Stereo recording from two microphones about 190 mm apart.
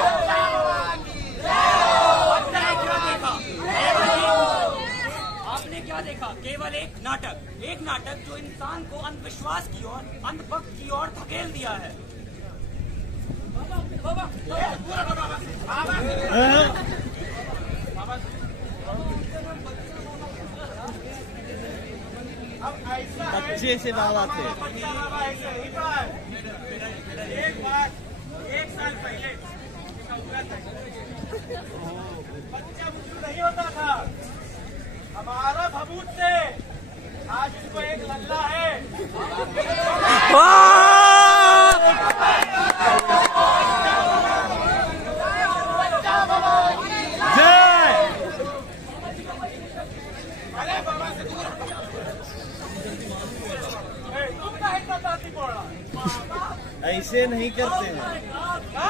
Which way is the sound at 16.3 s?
65° left (ahead or behind).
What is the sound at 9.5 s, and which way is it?
Speech, 5° left (ahead or behind).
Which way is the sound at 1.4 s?
5° left (ahead or behind).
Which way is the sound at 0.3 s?
Centre (ahead or behind).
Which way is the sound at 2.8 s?
5° right (ahead or behind).